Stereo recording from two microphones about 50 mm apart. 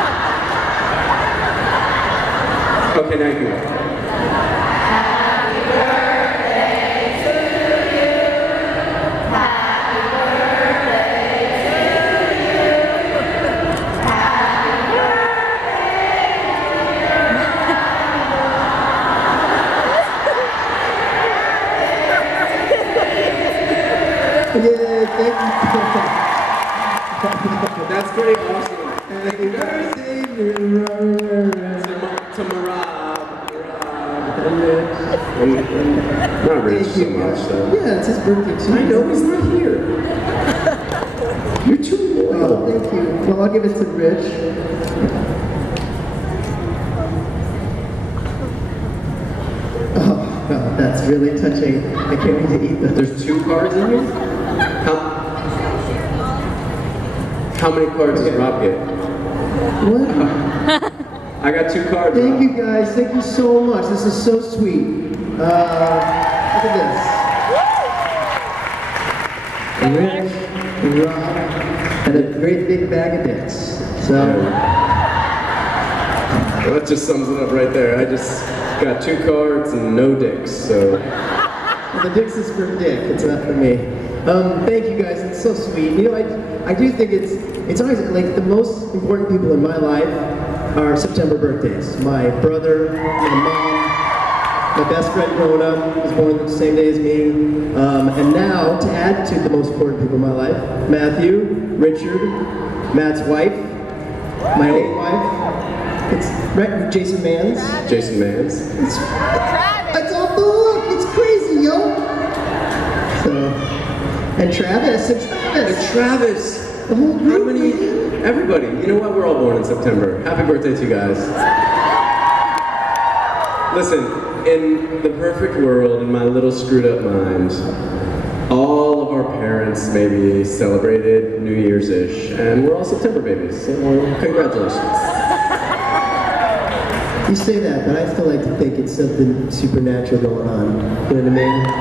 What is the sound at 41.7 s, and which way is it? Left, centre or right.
A man's voice, left.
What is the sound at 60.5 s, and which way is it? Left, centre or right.
Mantra, centre.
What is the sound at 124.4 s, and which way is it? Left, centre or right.
A man's voice, centre.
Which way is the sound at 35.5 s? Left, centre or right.
Left.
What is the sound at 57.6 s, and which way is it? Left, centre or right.
A man's voice, left.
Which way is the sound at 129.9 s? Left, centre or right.
Centre.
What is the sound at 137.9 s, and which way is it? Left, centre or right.
A man's voice, centre.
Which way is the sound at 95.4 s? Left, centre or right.
Centre.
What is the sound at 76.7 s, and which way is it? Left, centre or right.
A woman's voice, centre.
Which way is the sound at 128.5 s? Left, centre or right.
Centre.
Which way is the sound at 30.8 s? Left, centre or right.
Left.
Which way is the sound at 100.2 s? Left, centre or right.
Centre.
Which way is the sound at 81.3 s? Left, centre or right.
Left.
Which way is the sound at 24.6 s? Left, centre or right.
Centre.